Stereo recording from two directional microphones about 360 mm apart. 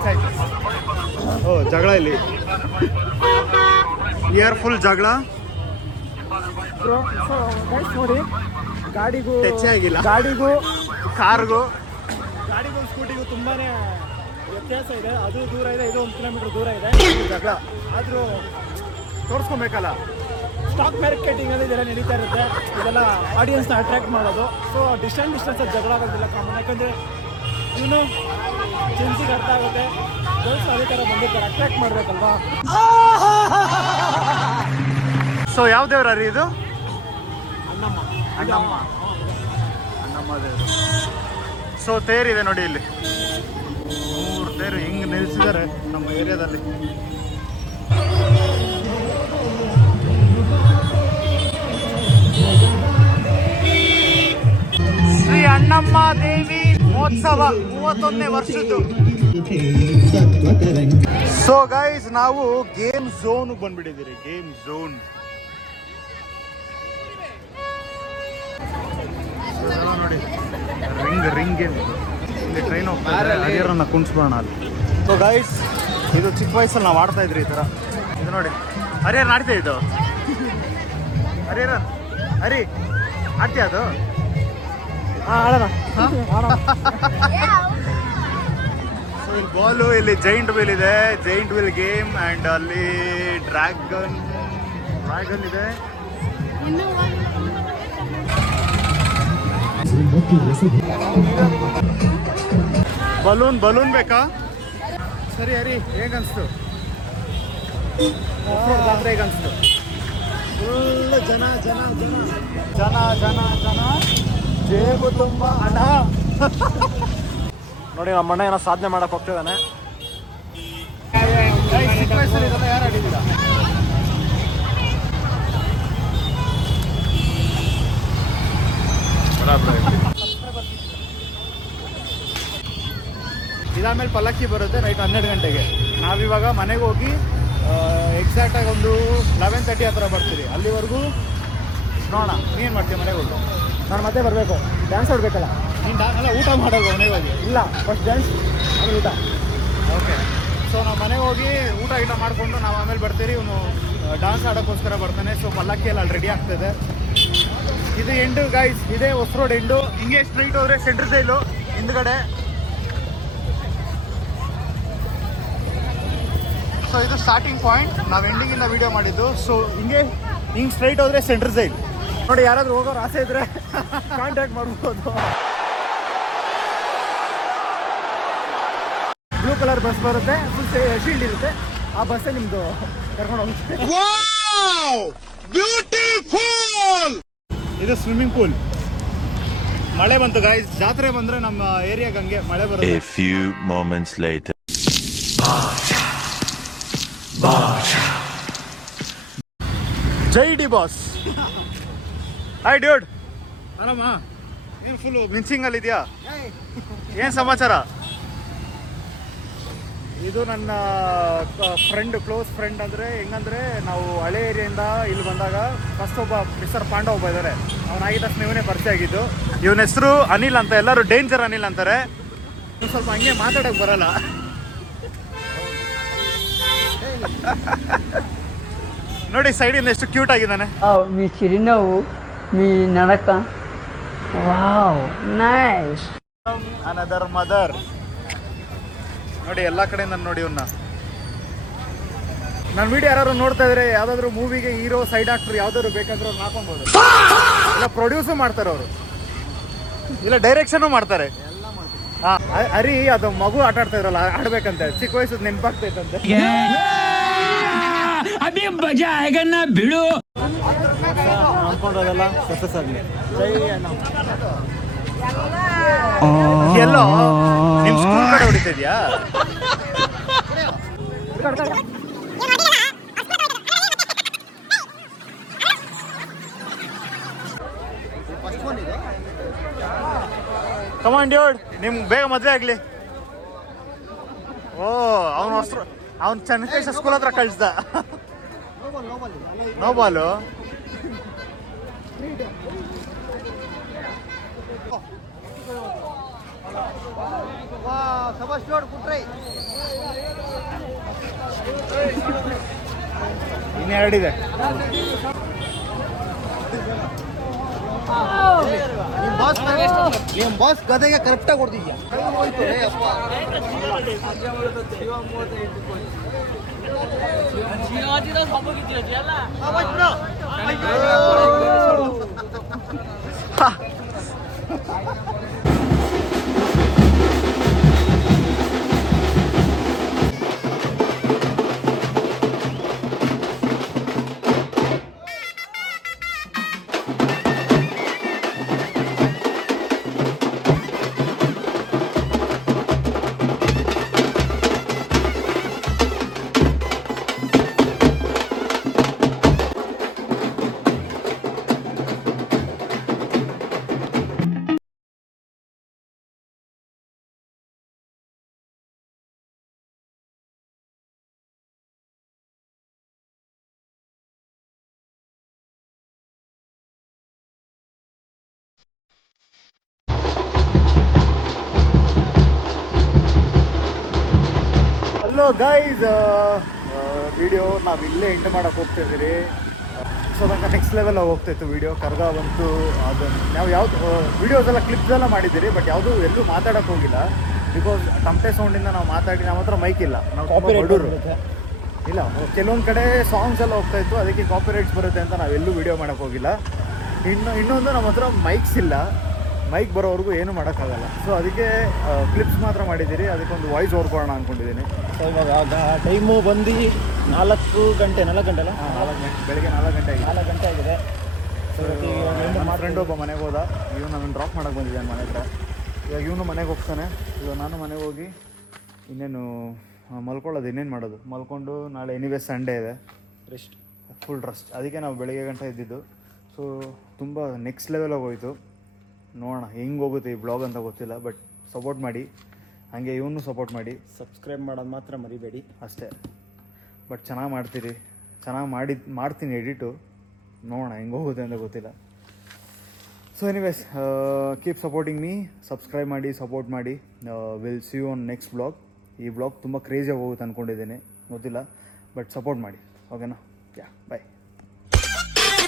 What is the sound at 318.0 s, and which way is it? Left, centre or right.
Speech, centre.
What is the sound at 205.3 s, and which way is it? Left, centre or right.
Speech, centre.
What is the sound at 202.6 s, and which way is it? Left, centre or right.
Speech, centre.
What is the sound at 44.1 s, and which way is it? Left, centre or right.
Music, centre.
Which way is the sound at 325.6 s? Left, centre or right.
Centre.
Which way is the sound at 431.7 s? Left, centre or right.
Centre.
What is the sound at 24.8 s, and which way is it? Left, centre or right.
Speech, centre.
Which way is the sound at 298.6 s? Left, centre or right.
Centre.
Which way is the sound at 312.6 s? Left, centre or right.
Right.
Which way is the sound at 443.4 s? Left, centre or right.
Centre.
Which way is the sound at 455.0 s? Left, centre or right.
Centre.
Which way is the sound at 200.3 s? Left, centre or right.
Centre.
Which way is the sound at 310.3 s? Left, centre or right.
Centre.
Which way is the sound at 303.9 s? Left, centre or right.
Centre.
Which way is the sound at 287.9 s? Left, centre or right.
Centre.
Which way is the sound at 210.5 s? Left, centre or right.
Centre.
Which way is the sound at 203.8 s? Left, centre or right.
Centre.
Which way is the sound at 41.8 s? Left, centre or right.
Centre.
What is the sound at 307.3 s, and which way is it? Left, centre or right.
Speech, centre.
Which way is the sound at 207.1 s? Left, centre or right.
Centre.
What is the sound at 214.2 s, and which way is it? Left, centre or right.
Speech, centre.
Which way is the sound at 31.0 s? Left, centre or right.
Right.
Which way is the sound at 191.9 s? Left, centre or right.
Centre.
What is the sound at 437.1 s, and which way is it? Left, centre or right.
Speech, centre.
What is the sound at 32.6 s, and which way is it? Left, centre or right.
Music, centre.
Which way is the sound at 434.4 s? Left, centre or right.
Centre.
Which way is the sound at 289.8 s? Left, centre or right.
Centre.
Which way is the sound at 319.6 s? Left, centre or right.
Centre.